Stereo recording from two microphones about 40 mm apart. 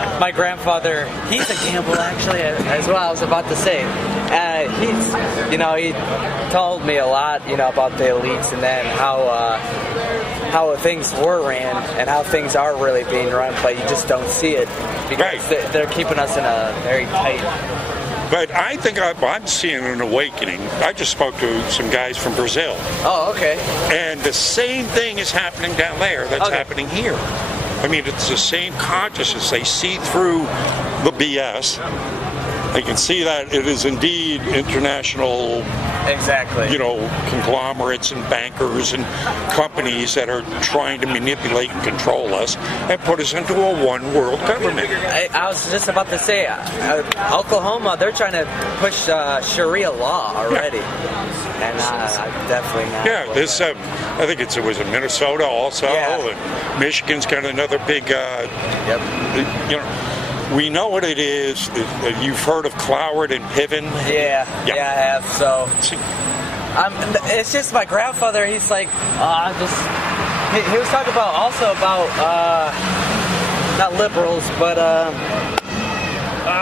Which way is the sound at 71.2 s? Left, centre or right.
Centre.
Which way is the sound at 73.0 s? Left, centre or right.
Right.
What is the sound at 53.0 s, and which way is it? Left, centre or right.
Speech, centre.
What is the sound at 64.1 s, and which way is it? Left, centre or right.
Speech, left.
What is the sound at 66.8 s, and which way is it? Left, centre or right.
Speech, left.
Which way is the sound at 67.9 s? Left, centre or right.
Left.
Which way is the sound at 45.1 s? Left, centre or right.
Left.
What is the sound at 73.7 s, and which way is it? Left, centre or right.
Speech, left.